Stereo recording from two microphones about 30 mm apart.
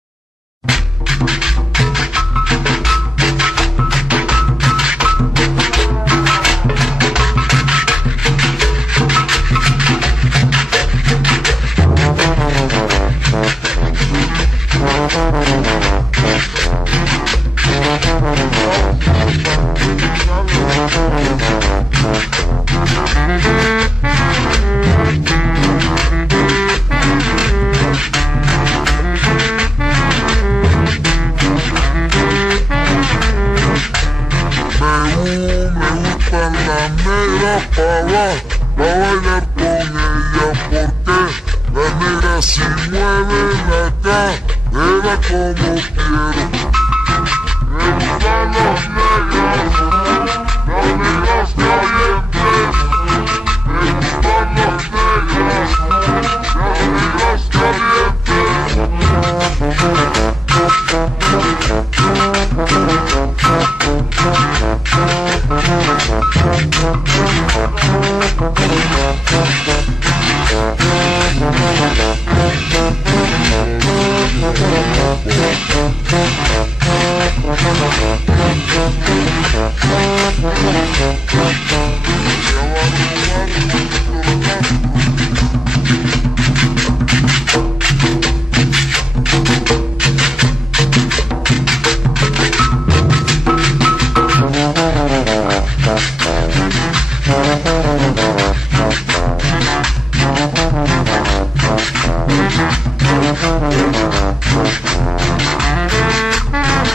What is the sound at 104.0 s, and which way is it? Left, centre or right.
Music, right.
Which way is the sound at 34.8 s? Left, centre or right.
Right.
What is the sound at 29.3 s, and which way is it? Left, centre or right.
Music, right.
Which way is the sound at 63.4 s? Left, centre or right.
Centre.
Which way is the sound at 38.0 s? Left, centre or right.
Right.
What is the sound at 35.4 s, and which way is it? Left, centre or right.
Music, right.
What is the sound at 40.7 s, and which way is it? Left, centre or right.
Music, right.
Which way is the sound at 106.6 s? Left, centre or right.
Right.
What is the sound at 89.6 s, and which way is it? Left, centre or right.
Music, right.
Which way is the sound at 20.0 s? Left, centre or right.
Right.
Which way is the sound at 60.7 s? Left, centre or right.
Centre.